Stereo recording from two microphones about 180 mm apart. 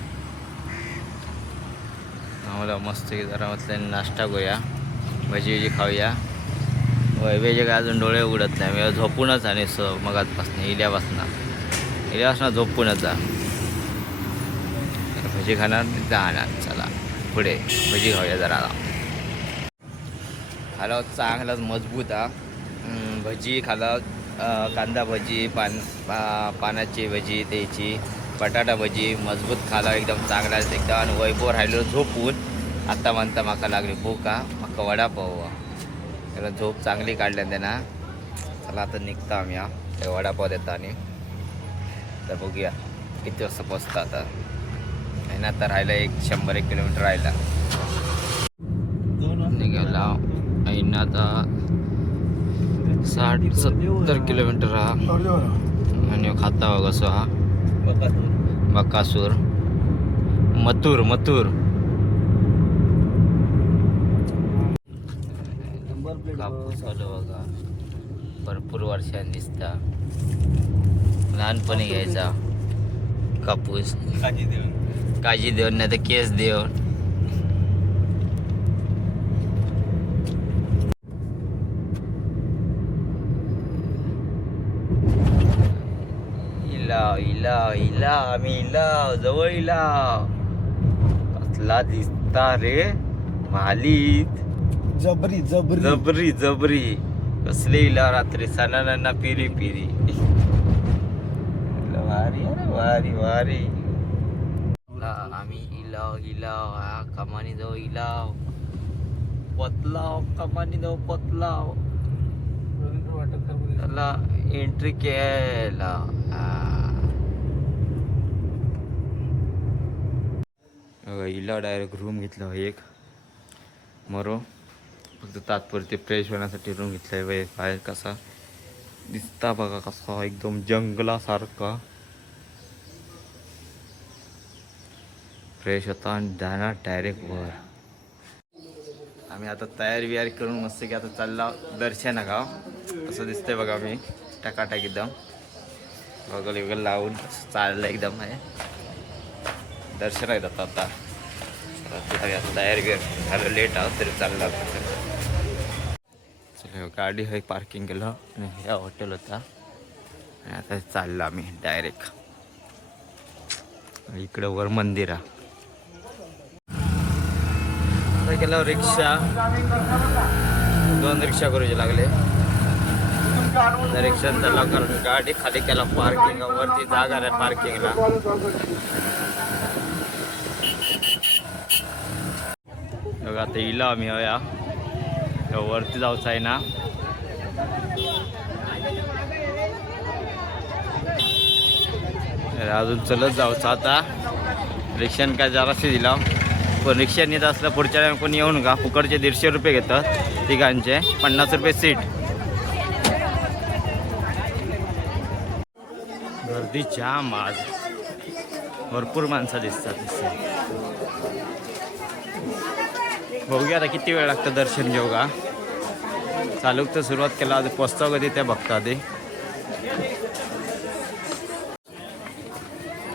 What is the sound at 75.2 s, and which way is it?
Speech, 10° right (ahead or behind).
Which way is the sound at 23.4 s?
5° left (ahead or behind).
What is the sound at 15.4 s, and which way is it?
Speech, centre (ahead or behind).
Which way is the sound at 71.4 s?
5° right (ahead or behind).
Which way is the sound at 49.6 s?
25° right (ahead or behind).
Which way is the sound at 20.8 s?
5° left (ahead or behind).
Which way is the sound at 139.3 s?
Centre (ahead or behind).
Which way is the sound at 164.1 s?
10° right (ahead or behind).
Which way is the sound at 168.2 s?
5° right (ahead or behind).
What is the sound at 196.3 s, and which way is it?
Vehicle, 40° left (ahead or behind).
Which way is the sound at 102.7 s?
20° left (ahead or behind).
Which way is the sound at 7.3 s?
30° right (ahead or behind).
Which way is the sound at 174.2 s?
10° right (ahead or behind).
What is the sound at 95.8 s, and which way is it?
Speech, 10° right (ahead or behind).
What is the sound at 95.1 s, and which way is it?
Speech, 35° left (ahead or behind).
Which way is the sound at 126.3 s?
20° right (ahead or behind).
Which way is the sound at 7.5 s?
15° right (ahead or behind).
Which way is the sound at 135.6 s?
5° right (ahead or behind).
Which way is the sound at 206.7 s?
5° right (ahead or behind).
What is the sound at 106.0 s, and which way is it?
Speech, centre (ahead or behind).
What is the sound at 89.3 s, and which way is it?
Speech, centre (ahead or behind).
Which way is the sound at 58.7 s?
30° right (ahead or behind).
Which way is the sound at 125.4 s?
Centre (ahead or behind).